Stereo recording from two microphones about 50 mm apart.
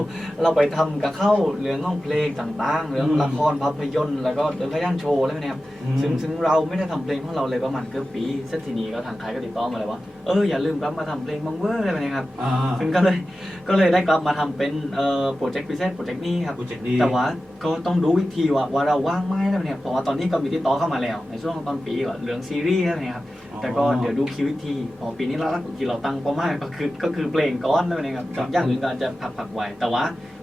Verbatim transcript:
เราไปทำกับเข้าเรื่องของเพลงต่างๆเรื่องละครภาพยนตร์แล้วก็เรื่องการโชว์อะไรแบบนี้ครับซึ่งซึ่งเราไม่ได้ทำเพลงของเราเลยประมาณเกือบปีเสร็จทีนี้ก็ทางใครก็ติดต่อมาเลยว่าเอออย่าลืมกลับมาทำเพลงบังเวอร์อะไรแบบนี้ครับซึ่งก็เลยก็เลยได้กลับมาทำเป็นเอ่อโปรเจกต์พิเศษโปรเจกต์นี้ครับแต่ว่าก็ต้องดูวิธีว่าว่าเราว่างไหมอะไรแบบนี้เพราะว่าตอนนี้ก็มีติดต่อเข้ามาแล้วในช่วงตอนปีก็เรื่องซีรีส์อะไรแบบนี้ครับแต่ก็เดี๋ยวดูคิววิธีพอปีนี้เราที่เราตั้งเป้าหมายก็คือก็คือเพลงก้อนอะไรแบบนี้ครับอย่างอื่นก็จะผักผักไว้แต่ว่า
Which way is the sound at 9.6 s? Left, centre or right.
Centre.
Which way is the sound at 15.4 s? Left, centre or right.
Centre.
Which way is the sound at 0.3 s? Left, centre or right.
Centre.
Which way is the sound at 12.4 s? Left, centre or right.
Centre.